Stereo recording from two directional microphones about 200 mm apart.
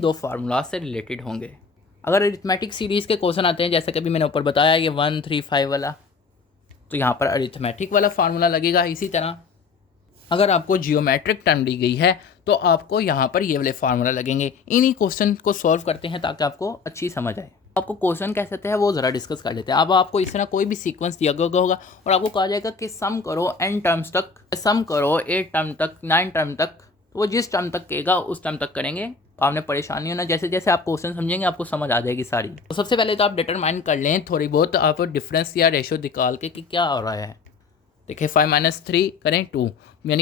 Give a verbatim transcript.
दो फार्मूला से रिलेटेड होंगे। अगर अरिथमेटिक सीरीज़ के क्वेश्चन आते हैं जैसे कि अभी मैंने ऊपर बताया ये वन थ्री फाइव वाला, तो यहाँ पर अरिथमेटिक वाला फार्मूला लगेगा। इसी तरह अगर आपको जियोमेट्रिक टर्म दी गई है तो आपको यहाँ पर ये वाले फार्मूला लगेंगे। इन्हीं क्वेश्चन को सॉल्व करते हैं ताकि आपको अच्छी समझ आए। आपको क्वेश्चन कैसे थे वो ज़रा डिस्कस कर लेते हैं। अब आपको इस तरह कोई भी सीक्वेंस दिया गया होगा और आपको कहा जाएगा कि सम करो एन टर्म्स तक, सम करो एट टर्म तक, नाइन टर्म तक, तो वो जिस टर्म तक कहेगा उस टर्म तक करेंगे। आपने परेशानी होना, जैसे जैसे आप क्वेश्चन समझेंगे आपको समझ आ जाएगी सारी। तो सबसे पहले तो आप डिटरमाइन कर लें थोड़ी बहुत, आप डिफरेंस या रेशो निकाल के कि क्या हो रहा है। देखिए फाइव माइनस थ्री करें टू, यानी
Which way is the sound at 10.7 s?
45° left (ahead or behind).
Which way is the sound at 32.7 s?
25° left (ahead or behind).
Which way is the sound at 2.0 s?
15° left (ahead or behind).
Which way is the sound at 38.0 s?
40° left (ahead or behind).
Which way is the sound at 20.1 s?
35° left (ahead or behind).